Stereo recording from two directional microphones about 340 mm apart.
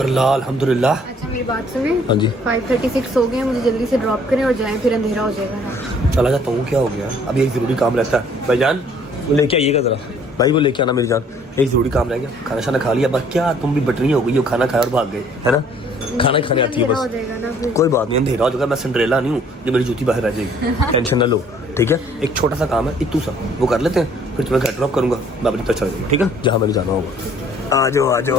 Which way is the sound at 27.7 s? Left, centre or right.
Centre.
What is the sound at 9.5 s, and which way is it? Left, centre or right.
A man's voice, centre.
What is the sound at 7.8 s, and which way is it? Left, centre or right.
Speech, centre.